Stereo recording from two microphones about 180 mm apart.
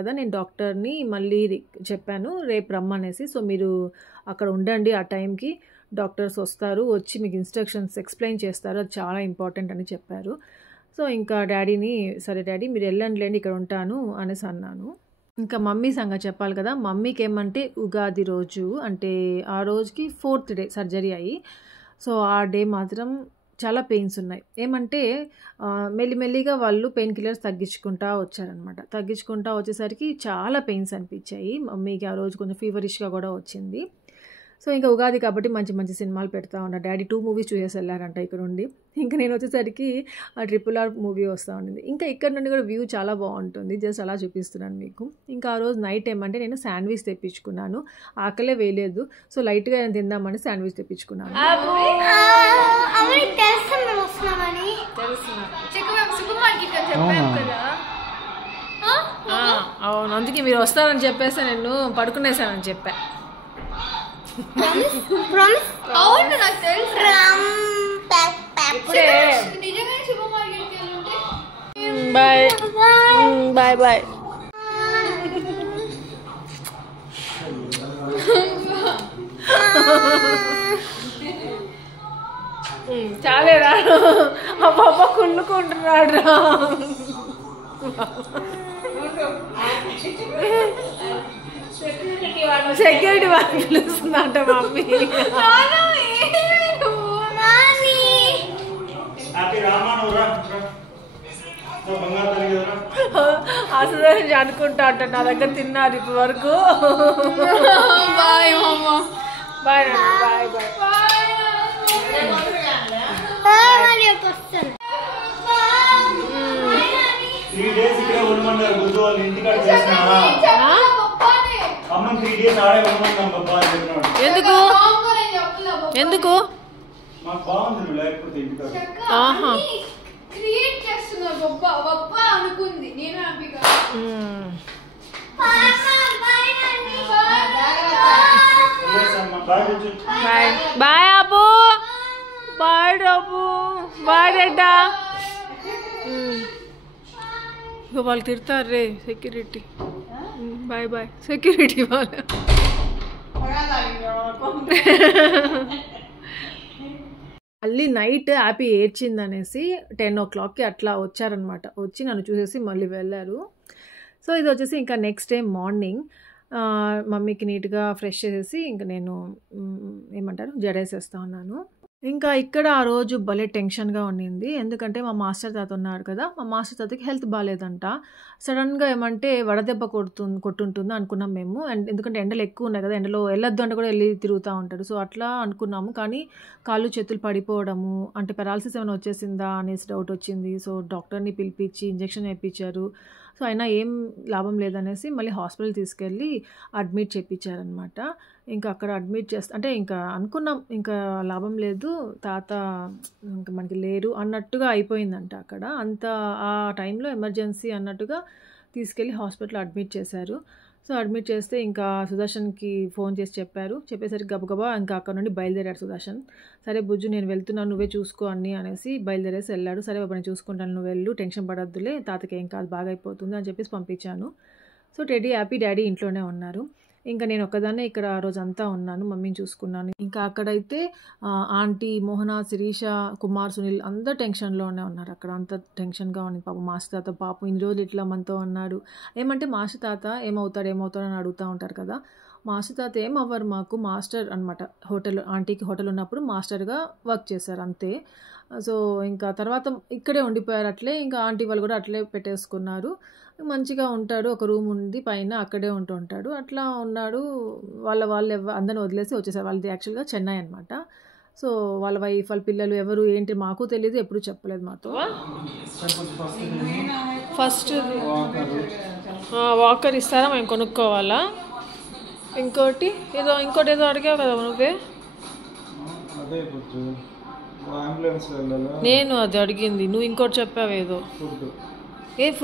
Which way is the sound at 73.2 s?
5° right (ahead or behind).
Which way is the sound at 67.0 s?
5° right (ahead or behind).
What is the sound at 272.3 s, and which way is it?
A woman's voice, 15° left (ahead or behind).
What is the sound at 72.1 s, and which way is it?
Speech, centre (ahead or behind).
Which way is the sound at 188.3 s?
10° right (ahead or behind).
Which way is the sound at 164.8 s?
10° right (ahead or behind).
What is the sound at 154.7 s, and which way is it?
Speech, 5° left (ahead or behind).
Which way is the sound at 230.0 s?
20° right (ahead or behind).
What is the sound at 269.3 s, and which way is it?
Speech, centre (ahead or behind).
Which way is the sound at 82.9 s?
Centre (ahead or behind).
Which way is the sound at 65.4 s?
40° left (ahead or behind).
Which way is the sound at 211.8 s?
10° right (ahead or behind).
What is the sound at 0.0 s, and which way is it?
Speech, 10° right (ahead or behind).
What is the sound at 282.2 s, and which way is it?
A woman's voice, 5° left (ahead or behind).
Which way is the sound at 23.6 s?
15° right (ahead or behind).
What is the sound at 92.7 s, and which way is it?
Speech, centre (ahead or behind).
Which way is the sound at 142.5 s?
10° left (ahead or behind).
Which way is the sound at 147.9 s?
Centre (ahead or behind).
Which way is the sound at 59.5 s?
15° left (ahead or behind).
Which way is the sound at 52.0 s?
5° left (ahead or behind).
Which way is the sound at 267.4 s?
5° right (ahead or behind).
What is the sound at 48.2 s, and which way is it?
A woman's voice, 15° right (ahead or behind).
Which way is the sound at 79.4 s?
5° left (ahead or behind).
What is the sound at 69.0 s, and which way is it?
A woman's voice, 10° right (ahead or behind).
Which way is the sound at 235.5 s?
25° right (ahead or behind).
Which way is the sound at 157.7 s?
20° right (ahead or behind).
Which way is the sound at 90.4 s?
5° left (ahead or behind).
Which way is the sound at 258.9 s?
20° right (ahead or behind).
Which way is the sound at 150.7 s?
10° left (ahead or behind).